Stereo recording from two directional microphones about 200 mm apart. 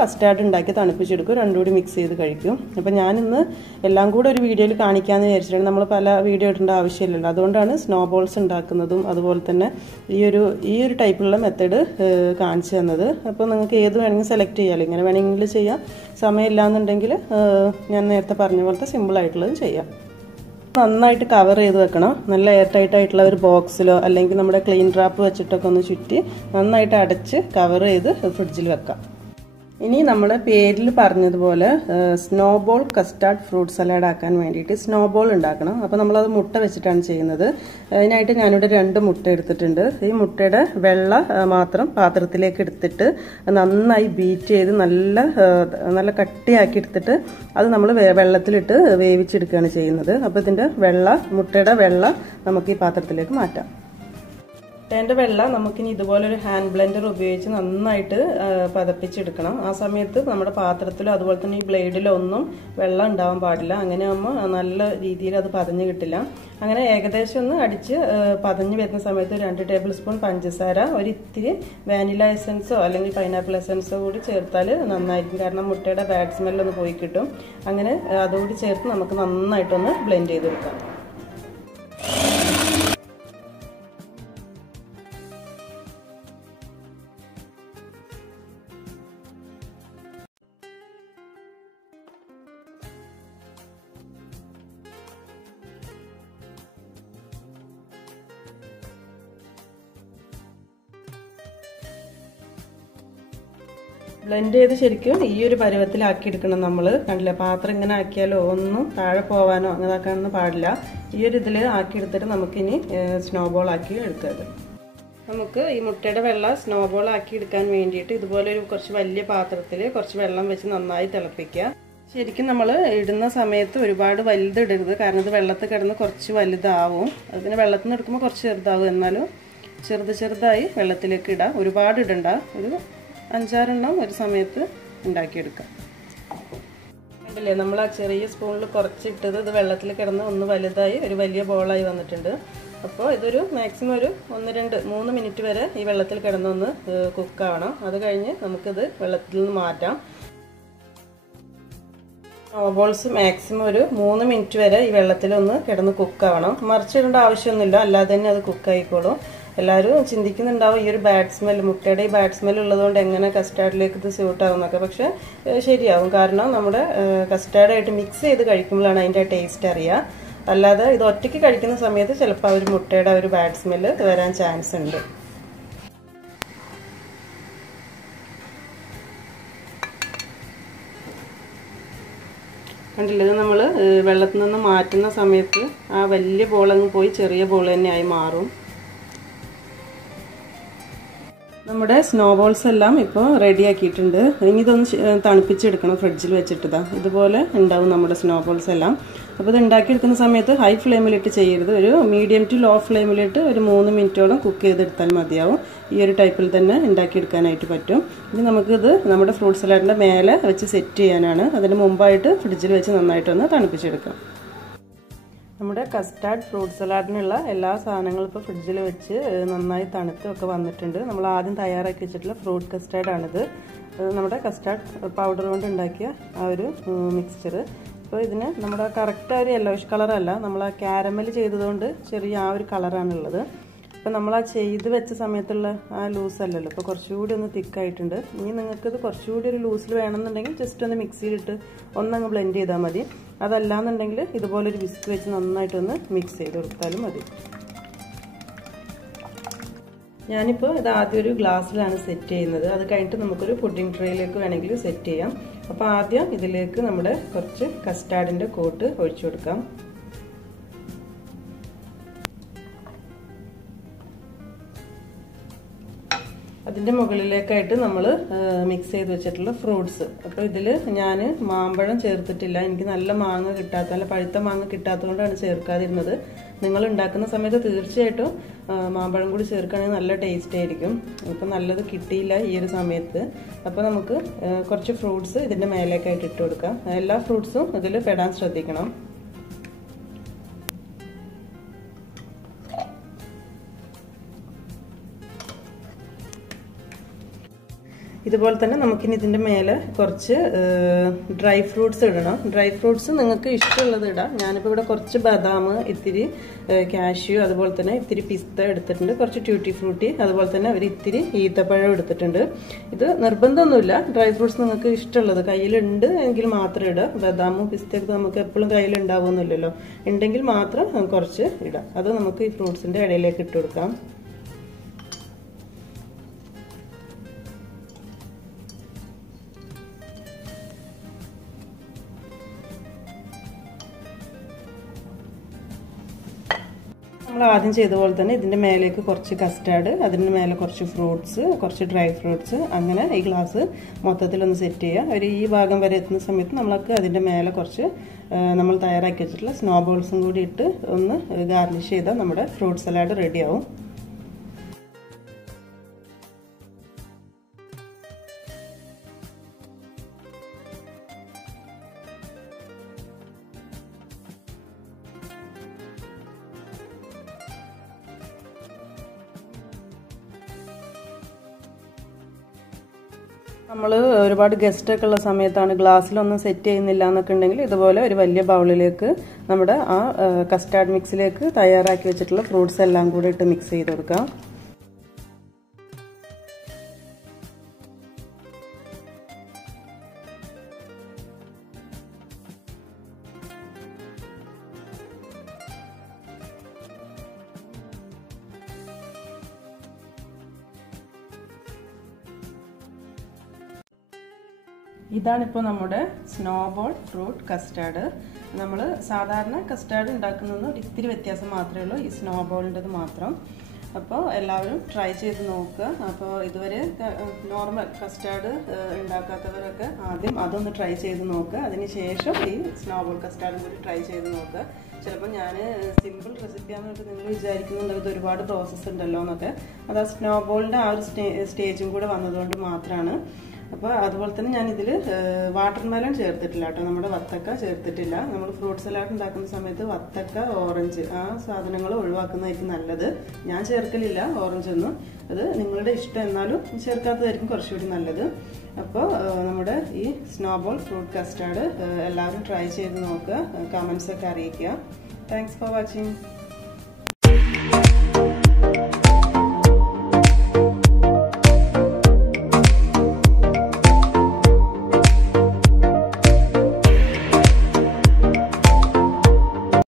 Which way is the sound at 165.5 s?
35° right (ahead or behind).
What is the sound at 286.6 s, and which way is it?
Speech, 30° left (ahead or behind).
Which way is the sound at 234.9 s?
10° right (ahead or behind).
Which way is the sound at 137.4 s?
35° right (ahead or behind).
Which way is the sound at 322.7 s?
35° left (ahead or behind).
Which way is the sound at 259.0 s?
30° left (ahead or behind).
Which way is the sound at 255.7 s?
30° left (ahead or behind).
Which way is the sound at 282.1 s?
30° left (ahead or behind).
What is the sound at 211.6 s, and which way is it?
A woman's voice, 40° right (ahead or behind).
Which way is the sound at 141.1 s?
35° right (ahead or behind).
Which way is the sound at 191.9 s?
35° right (ahead or behind).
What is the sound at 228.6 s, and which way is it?
Speech, 15° right (ahead or behind).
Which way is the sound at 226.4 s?
15° right (ahead or behind).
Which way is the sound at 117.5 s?
40° right (ahead or behind).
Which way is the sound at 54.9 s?
30° left (ahead or behind).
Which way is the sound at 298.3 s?
40° left (ahead or behind).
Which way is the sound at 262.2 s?
Centre (ahead or behind).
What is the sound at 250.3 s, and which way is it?
Speech, 30° left (ahead or behind).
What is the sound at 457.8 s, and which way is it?
Music, centre (ahead or behind).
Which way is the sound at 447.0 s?
40° left (ahead or behind).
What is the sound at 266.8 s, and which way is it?
A woman's voice, 25° left (ahead or behind).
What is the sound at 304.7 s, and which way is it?
Speech, 25° left (ahead or behind).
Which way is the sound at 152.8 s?
35° right (ahead or behind).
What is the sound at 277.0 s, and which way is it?
A woman's voice, 30° left (ahead or behind).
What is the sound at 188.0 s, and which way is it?
A woman's voice, 35° right (ahead or behind).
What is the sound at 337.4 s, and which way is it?
A woman's voice, 40° left (ahead or behind).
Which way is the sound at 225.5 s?
Centre (ahead or behind).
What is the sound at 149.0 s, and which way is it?
Speech, 35° right (ahead or behind).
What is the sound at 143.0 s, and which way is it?
Speech, 35° right (ahead or behind).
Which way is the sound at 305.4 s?
30° left (ahead or behind).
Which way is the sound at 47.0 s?
10° right (ahead or behind).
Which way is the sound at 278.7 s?
30° left (ahead or behind).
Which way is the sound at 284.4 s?
30° left (ahead or behind).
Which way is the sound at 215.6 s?
10° right (ahead or behind).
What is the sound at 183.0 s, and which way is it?
A woman's voice, 35° right (ahead or behind).